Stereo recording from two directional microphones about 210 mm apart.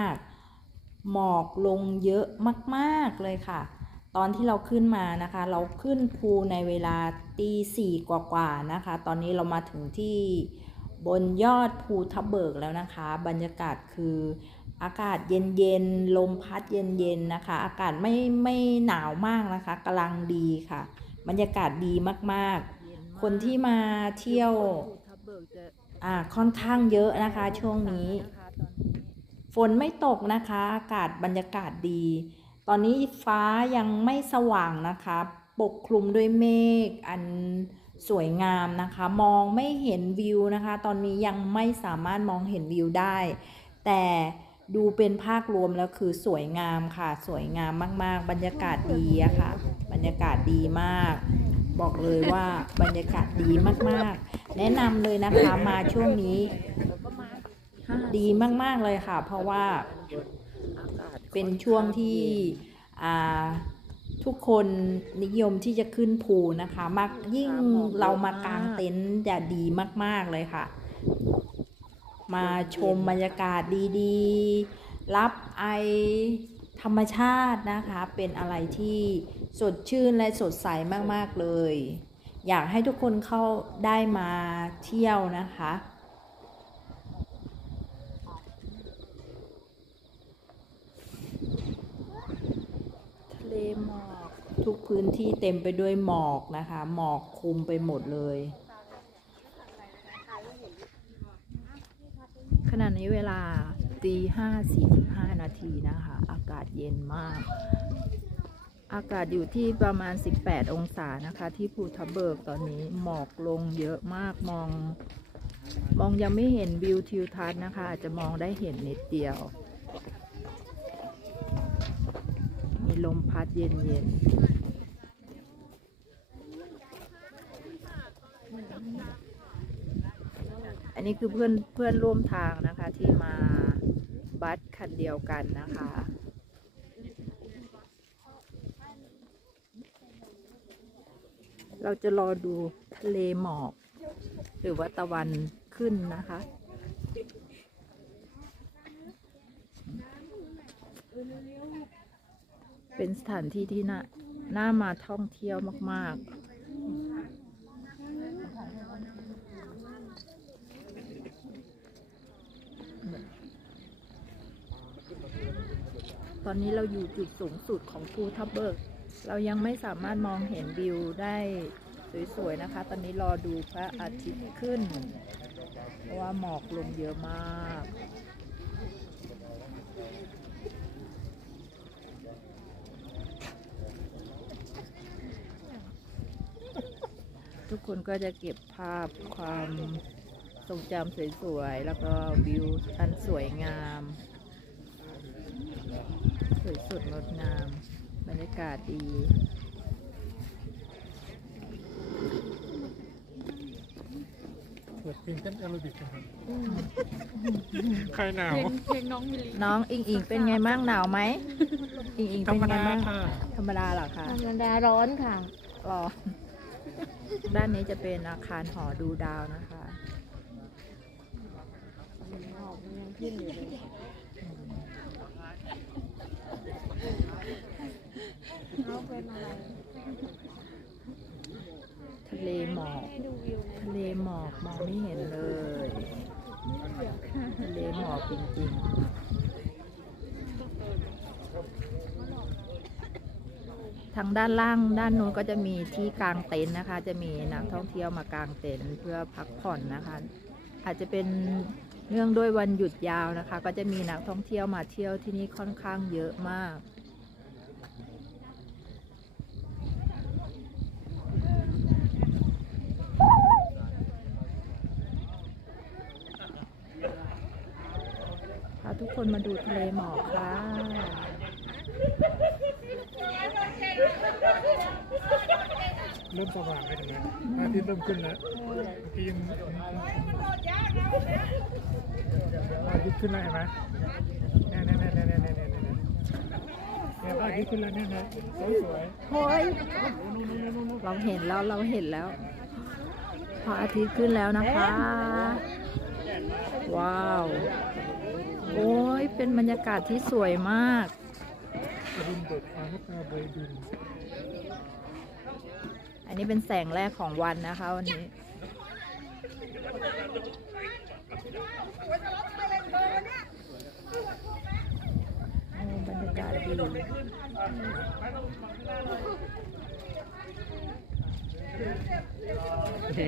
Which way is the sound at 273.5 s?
45° right (ahead or behind).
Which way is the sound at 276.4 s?
30° left (ahead or behind).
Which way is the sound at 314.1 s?
45° right (ahead or behind).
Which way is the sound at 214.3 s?
35° left (ahead or behind).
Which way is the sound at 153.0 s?
Centre (ahead or behind).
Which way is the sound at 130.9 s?
Centre (ahead or behind).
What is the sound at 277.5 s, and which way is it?
Speech, 45° left (ahead or behind).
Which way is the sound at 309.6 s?
50° right (ahead or behind).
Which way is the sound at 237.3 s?
45° left (ahead or behind).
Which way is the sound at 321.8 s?
50° right (ahead or behind).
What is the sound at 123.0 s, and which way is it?
Speech, 5° right (ahead or behind).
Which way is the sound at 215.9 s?
10° left (ahead or behind).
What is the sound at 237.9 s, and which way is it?
Speech, 25° left (ahead or behind).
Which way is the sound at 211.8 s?
Centre (ahead or behind).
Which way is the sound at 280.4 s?
25° right (ahead or behind).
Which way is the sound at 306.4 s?
Centre (ahead or behind).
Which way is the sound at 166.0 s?
5° right (ahead or behind).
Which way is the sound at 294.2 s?
Centre (ahead or behind).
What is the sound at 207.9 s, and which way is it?
Speech, 5° left (ahead or behind).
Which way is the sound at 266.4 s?
45° right (ahead or behind).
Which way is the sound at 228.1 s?
15° right (ahead or behind).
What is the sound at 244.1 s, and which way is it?
A woman's voice, centre (ahead or behind).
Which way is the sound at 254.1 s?
5° right (ahead or behind).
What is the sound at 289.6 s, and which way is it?
Speech, 45° right (ahead or behind).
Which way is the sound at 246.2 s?
Centre (ahead or behind).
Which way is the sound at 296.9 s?
Centre (ahead or behind).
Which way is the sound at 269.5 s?
45° right (ahead or behind).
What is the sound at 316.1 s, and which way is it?
Speech, 50° right (ahead or behind).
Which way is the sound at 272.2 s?
40° right (ahead or behind).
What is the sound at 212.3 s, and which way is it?
Speech, centre (ahead or behind).